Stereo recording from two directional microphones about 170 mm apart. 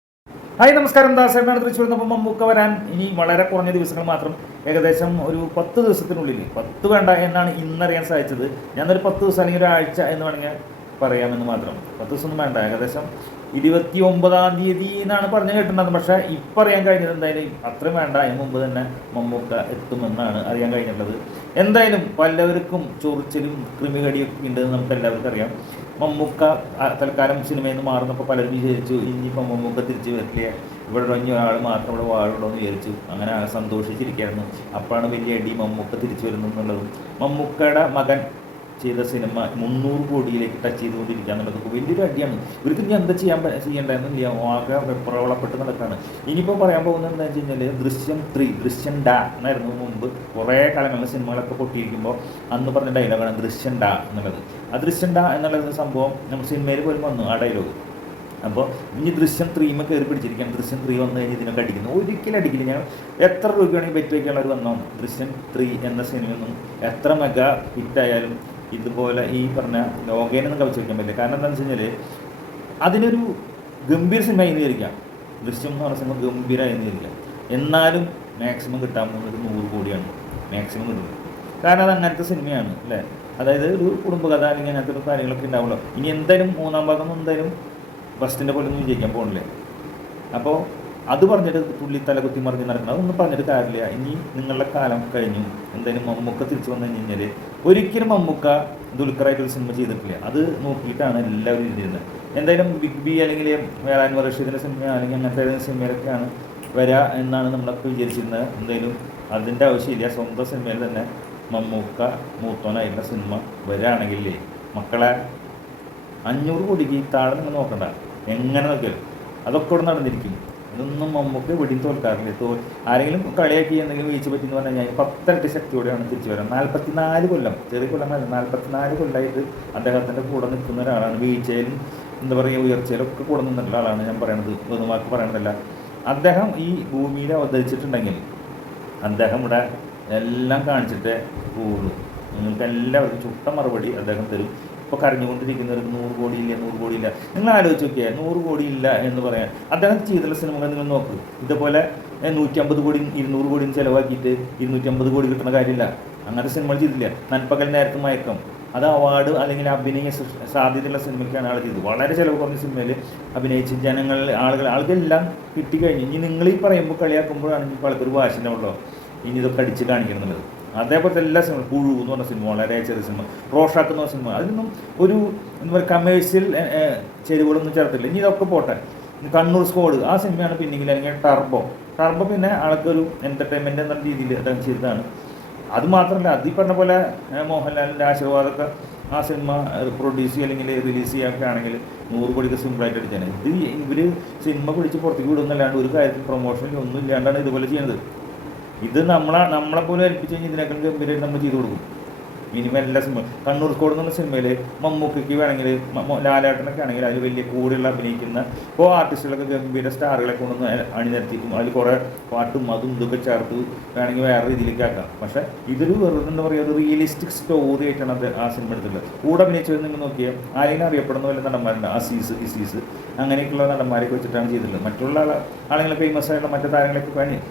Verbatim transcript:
Hi നമസ്കാരം, ദാസേനാണ് തൃശ്ശൂരിൽ നിന്ന്. മമ്മൂക്ക വരാൻ ഇനി വളരെ കുറഞ്ഞ ദിവസങ്ങൾ മാത്രം, ഏകദേശം ഒരു പത്ത് ദിവസത്തിനുള്ളിൽ, പത്ത് വേണ്ട എന്നാണ് ഇന്നറിയാൻ സാധിച്ചത്. ഞാനൊരു പത്ത് ദിവസം അല്ലെങ്കിൽ ഒരാഴ്ച എന്ന് വേണമെങ്കിൽ പറയാമെന്ന് മാത്രം. പത്ത് ദിവസം ഒന്നും വേണ്ട, ഏകദേശം ഇരുപത്തി ഒമ്പതാം തീയതി എന്നാണ് പറഞ്ഞു കേട്ടിട്ടുണ്ടായിരുന്നത്. പക്ഷേ ഇപ്പം അറിയാൻ കഴിഞ്ഞത് എന്തായാലും അത്രയും വേണ്ട, അതിന് മുമ്പ് തന്നെ മമ്മൂക്ക എത്തുമെന്നാണ് അറിയാൻ കഴിഞ്ഞിട്ടുള്ളത്. എന്തായാലും പലവർക്കും ചൊറിച്ചിലും കൃമികടിയൊക്കെ ഉണ്ടെന്ന് നമുക്ക് എല്ലാവർക്കും അറിയാം. മമ്മൂക്ക തൽക്കാലം സിനിമയിൽ നിന്ന് മാറുന്നപ്പോൾ പലരും വിചാരിച്ചു ഇനിയിപ്പോൾ മമ്മൂക്ക തിരിച്ച് വരില്ല, ഇവിടെ ഒഞ്ഞ ഒരാൾ മാത്രം ഇവിടെ വാഴുള്ളൂ എന്ന് വിചാരിച്ചു. അങ്ങനെ സന്തോഷിച്ചിരിക്കുകയായിരുന്നു. അപ്പോഴാണ് വലിയ അടി മമ്മൂക്ക തിരിച്ചു വരുന്നു എന്നുള്ളതും മമ്മൂക്കയുടെ മകൻ ചെയ്ത സിനിമ മുന്നൂറ് കോടിയിലേക്ക് ടച്ച് ചെയ്തുകൊണ്ടിരിക്കുക എന്നുള്ളതൊക്കെ വലിയൊരു അടിയാണ്. ഇവർക്ക് ഇനി എന്താ ചെയ്യാൻ ചെയ്യേണ്ടതെന്നില്ല, ആകെ വെപ്രവളപ്പെട്ട് നടക്കുകയാണ്. ഇനിയിപ്പോൾ പറയാൻ പോകുന്നത് എന്താണെന്ന് വെച്ച് കഴിഞ്ഞാൽ ദൃശ്യം ത്രീ ദൃശ്യം ഡാ എന്നായിരുന്നു മുമ്പ് കുറേ കാലങ്ങളിൽ സിനിമകളൊക്കെ പൊട്ടിയിരിക്കുമ്പോൾ അന്ന് പറഞ്ഞ ഡയലോഗാണ് ദൃശ്യം ഡാ എന്നുള്ളത്. ആ ദൃശ്യം ഡാ എന്നുള്ള സംഭവം നമ്മൾ സിനിമയിൽ പോലും വന്നു ആ ഡയലോഗ്. അപ്പോൾ ഇനി ദൃശ്യം ത്രീമ കയറി പിടിച്ചിരിക്കുകയാണ്. ദൃശ്യം ത്രീ വന്നു കഴിഞ്ഞ് ഇതിനൊക്കെ അടിക്കുന്നു. ഒരിക്കലും അടിക്കില്ല. ഞാൻ എത്ര രൂപയാണെങ്കിൽ ബെറ്റ് വയ്ക്കാനുള്ളവർ വന്നോ, ദൃശ്യം ത്രീ എന്ന സിനിമയൊന്നും എത്ര മെഗാ ഹിറ്റായാലും ഇതുപോലെ ഈ പറഞ്ഞ ലോകേനൊന്നും കവച്ച് വയ്ക്കാൻ പറ്റില്ല. കാരണം എന്താണെന്ന് വെച്ച് കഴിഞ്ഞാൽ അതിനൊരു ഗംഭീര സിനിമ ആയി വിചാരിക്കാം. ദൃശ്യം എന്ന് പറഞ്ഞ സിനിമ ഗംഭീരമായി വിചാരിക്കാം. എന്നാലും മാക്സിമം കിട്ടാൻ പോകുന്നത് നൂറ് കോടിയാണ് മാക്സിമം കിട്ടുന്നത്. കാരണം അത് അങ്ങനത്തെ സിനിമയാണ് അല്ലേ. അതായത് ഒരു കുടുംബകഥ അല്ലെങ്കിൽ അങ്ങനത്തെ ഒരു കാര്യങ്ങളൊക്കെ ഉണ്ടാവുമല്ലോ. ഇനി എന്തായാലും മൂന്നാം ഭാഗം എന്തായാലും ഫസ്റ്റിൻ്റെ പോലെ ഒന്നും വിജയിക്കാൻ പോകണില്ലേ. അപ്പോൾ അത് പറഞ്ഞിട്ട് തുള്ളി തല കുത്തി മറിഞ്ഞ് നടക്കണം, അതൊന്നും പറഞ്ഞിട്ട് കാര്യമില്ല. ഇനി നിങ്ങളുടെ കാലം കഴിഞ്ഞു. എന്തായാലും മമ്മൂക്ക തിരിച്ചു വന്നു കഴിഞ്ഞ് കഴിഞ്ഞാൽ ഒരിക്കലും മമ്മൂക്ക ദുൽഖറായിട്ടൊരു സിനിമ ചെയ്തിട്ടില്ല. അത് നോക്കിയിട്ടാണ് എല്ലാവരും എഴുതിയിരുന്നത്. എന്തായാലും ബിഗ് ബി അല്ലെങ്കിൽ വേറെ അൻവർ റഷീദിൻ്റെ സിനിമ അല്ലെങ്കിൽ അങ്ങനത്തെ സിനിമയിലൊക്കെയാണ് വരിക എന്നാണ് നമ്മളൊക്കെ വിചാരിച്ചിരുന്നത്. എന്തായാലും അതിൻ്റെ ആവശ്യമില്ല. സ്വന്തം സിനിമയിൽ തന്നെ മമ്മൂക്ക മൂത്തോനായിട്ടുള്ള സിനിമ വരികയാണെങ്കിൽ മക്കളെ അഞ്ഞൂറ് കോടിക്ക് താഴെ നിങ്ങൾ നോക്കണ്ട, എങ്ങനെ നോക്കിയാലും അതൊക്കെ ഇവിടെ നടന്നിരിക്കും. ഇതൊന്നും മമ്മൂക്ക് വെടിയും തോൽക്കാറില്ല. തോ ആരെങ്കിലും കളിയാക്കി എന്തെങ്കിലും വീഴ്ച പറ്റിയെന്ന് പറഞ്ഞു കഴിഞ്ഞാൽ പത്തരട്ടി ശക്തിയോടെയാണ് തിരിച്ചു വരാം. നാൽപ്പത്തിനാല് കൊല്ലം ചെറിയ കൊല്ലമല്ല, നാൽപ്പത്തിനാല് കൊല്ലമായിട്ട് അദ്ദേഹത്തിൻ്റെ കൂടെ നിൽക്കുന്ന ഒരാളാണ്. വീഴ്ചയിലും എന്താ പറയുക ഉയർച്ചയിലും ഒക്കെ കൂടെ നിന്നിട്ടുള്ള ആളാണ്. ഞാൻ പറയണത് ഒന്നും വാക്ക് പറയണതല്ല. അദ്ദേഹം ഈ ഭൂമിയിൽ അവതരിച്ചിട്ടുണ്ടെങ്കിൽ അദ്ദേഹം ഇവിടെ എല്ലാം കാണിച്ചിട്ടേ പോവുള്ളൂ. നിങ്ങൾക്ക് എല്ലാവർക്കും ചുട്ട മറുപടി അദ്ദേഹം തരും. ഇപ്പോൾ കരഞ്ഞുകൊണ്ടിരിക്കുന്നവർക്ക് നൂറ് കോടിയില്ല നൂറ് കോടിയില്ല നിങ്ങൾ ആലോചിച്ച് നോക്കിയാൽ നൂറ് കോടിയില്ല എന്ന് പറയാൻ അദ്ദേഹം ചെയ്തുള്ള സിനിമകൾ നിങ്ങൾ നോക്ക്. ഇതുപോലെ നൂറ്റമ്പത് കോടി ഇരുന്നൂറ് കോടിയും ചിലവാക്കിയിട്ട് ഇരുന്നൂറ്റമ്പത് കോടി കിട്ടുന്ന കാര്യമില്ല. അങ്ങനത്തെ സിനിമകൾ ചെയ്തില്ല. നൻപകൽ നേരത്തെ മയക്കം അത് അവാർഡ് അല്ലെങ്കിൽ അഭിനയ സാധ്യതയുള്ള സിനിമയ്ക്കാണ് ആൾ ചെയ്തത്. വളരെ ചിലവ് കുറഞ്ഞ സിനിമയിൽ അഭിനയിച്ച് ജനങ്ങളിൽ ആളുകൾ ആൾക്കെല്ലാം കിട്ടിക്കഴിഞ്ഞു. ഇനി നിങ്ങൾ ഈ പറയുമ്പോൾ കളിയാക്കുമ്പോഴാണ് ഇപ്പോൾ ആൾക്കൊരു വാശിനുള്ളൂ ഇനി ഇതൊക്കെ അടിച്ച് കാണിക്കണം എന്നുള്ളത്. അതേപോലത്തെ എല്ലാ സിനിമ പുഴു എന്ന് പറഞ്ഞ സിനിമ വളരെ ചെറിയ സിനിമ, റോഷാക്ക് എന്ന് പറഞ്ഞ സിനിമ, അതിനൊന്നും ഒരു എന്താ പറയുക കമേഴ്ഷ്യൽ ചേരുവകളൊന്നും ചേർത്തില്ല. ഇനി ഇതൊക്കെ പോട്ടെ. കണ്ണൂർ സ്ക്വാഡ് ആ സിനിമയാണ് പിന്നെങ്കിൽ അല്ലെങ്കിൽ ടർബോ ടർബോ പിന്നെ ആൾക്കൊരു എൻ്റർടൈൻമെൻറ്റ് എന്ന രീതിയിൽ അദ്ദേഹം ചെയ്തതാണ്. അത് മാത്രമല്ല അത് ഈ പറഞ്ഞ പോലെ മോഹൻലാലിൻ്റെ ആശീർവാദമൊക്കെ ആ സിനിമ പ്രൊഡ്യൂസ് ചെയ്യുക അല്ലെങ്കിൽ റിലീസ് ചെയ്യുകയൊക്കെ ആണെങ്കിൽ നൂറ് കോടിക്ക് സിമ്പിളായിട്ട് അടിച്ചാണ്. ഇത് ഇവർ സിനിമ പിടിച്ച് പുറത്തേക്ക് വിടുന്നല്ലാണ്ട് ഒരു കാര്യത്തിൽ പ്രൊമോഷനിൽ ഒന്നും ഇല്ലാണ്ടാണ് ഇതുപോലെ ചെയ്യുന്നത്. ഇത് നമ്മളെ നമ്മളെപ്പോലെ ഏൽപ്പിച്ച് കഴിഞ്ഞാൽ ഇതിനേക്കാൾ ഗംഭീരമായിട്ട് നമ്മൾ ചെയ്ത് കൊടുക്കും. മിനിമം എല്ലാ സിനിമ കണ്ണൂർ സ്ക്വാഡ് എന്നുള്ള സിനിമയിൽ മമ്മൂക്കയ്ക്ക് വേണമെങ്കിൽ ലാലേട്ടനൊക്കെ ആണെങ്കിൽ അതിൽ വലിയ കൂടെയുള്ള അഭിനയിക്കുന്ന ഇപ്പോൾ ആർട്ടിസ്റ്റുകളൊക്കെ ഗംഭീര സ്റ്റാറുകളെ കൊണ്ടൊന്ന് അണിനിരത്തിയിട്ടും അതിൽ കുറേ പാട്ടും അതും ഇതൊക്കെ ചേർത്ത് വേണമെങ്കിൽ വേറെ രീതിയിലേക്ക് ആക്കാം. പക്ഷേ ഇതൊരു വെറുതെ എന്താ പറയുക ഒരു റിയലിസ്റ്റിക് സ്റ്റോറി ആയിട്ടാണ് അത് ആ സിനിമ എടുത്തിട്ടുള്ളത്. കൂടെ അഭിനയിച്ചത് നിങ്ങൾ നോക്കിയാൽ ആരെങ്കിലും അറിയപ്പെടുന്ന വല്ല നടന്മാരുണ്ട്, അസീസ് ഇസീസ് അങ്ങനെയൊക്കെയുള്ള നടന്മാരെയൊക്കെ വെച്ചിട്ടാണ് ചെയ്തിട്ടുള്ളത്. മറ്റുള്ള ആളുകളെ ഫേമസ് ആയിട്ടുള്ള മറ്റു താരങ്ങളൊക്കെ കഴിഞ്ഞ്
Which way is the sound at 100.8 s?
25° left (ahead or behind).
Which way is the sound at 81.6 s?
25° left (ahead or behind).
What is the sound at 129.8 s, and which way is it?
Speech, 25° left (ahead or behind).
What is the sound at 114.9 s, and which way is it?
Speech, 25° left (ahead or behind).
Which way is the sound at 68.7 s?
25° left (ahead or behind).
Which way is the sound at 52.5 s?
25° left (ahead or behind).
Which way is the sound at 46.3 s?
25° left (ahead or behind).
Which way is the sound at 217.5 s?
25° left (ahead or behind).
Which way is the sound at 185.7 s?
25° left (ahead or behind).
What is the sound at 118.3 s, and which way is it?
Speech, 25° left (ahead or behind).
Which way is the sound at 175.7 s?
25° left (ahead or behind).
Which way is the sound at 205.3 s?
25° left (ahead or behind).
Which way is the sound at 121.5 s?
25° left (ahead or behind).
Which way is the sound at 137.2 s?
25° left (ahead or behind).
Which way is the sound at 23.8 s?
25° left (ahead or behind).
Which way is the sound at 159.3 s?
25° left (ahead or behind).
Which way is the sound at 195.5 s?
25° left (ahead or behind).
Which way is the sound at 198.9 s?
25° left (ahead or behind).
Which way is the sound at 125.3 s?
25° left (ahead or behind).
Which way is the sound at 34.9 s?
25° left (ahead or behind).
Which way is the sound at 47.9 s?
25° left (ahead or behind).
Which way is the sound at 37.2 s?
25° left (ahead or behind).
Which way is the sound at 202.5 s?
25° left (ahead or behind).